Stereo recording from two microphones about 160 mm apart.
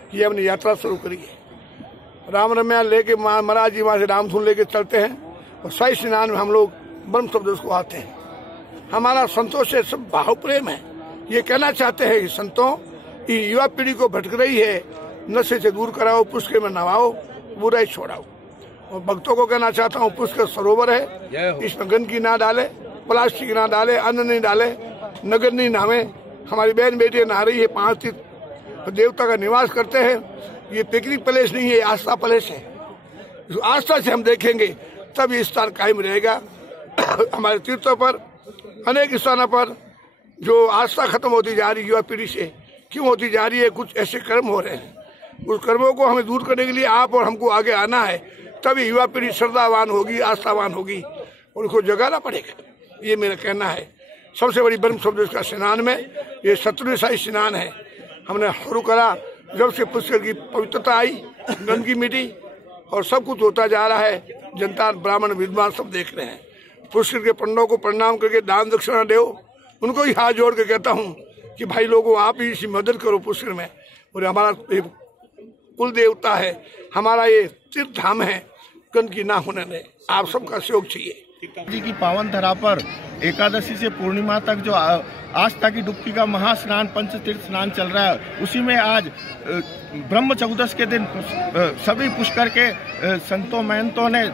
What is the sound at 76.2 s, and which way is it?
A man's voice, 15° left (ahead or behind).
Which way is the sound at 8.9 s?
15° left (ahead or behind).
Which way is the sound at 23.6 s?
15° left (ahead or behind).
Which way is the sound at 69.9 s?
20° left (ahead or behind).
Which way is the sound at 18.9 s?
20° left (ahead or behind).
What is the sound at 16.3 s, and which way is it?
A man's voice, 10° left (ahead or behind).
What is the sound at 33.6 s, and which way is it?
Speech, 15° left (ahead or behind).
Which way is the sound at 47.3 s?
20° left (ahead or behind).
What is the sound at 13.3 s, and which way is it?
A man's voice, 10° left (ahead or behind).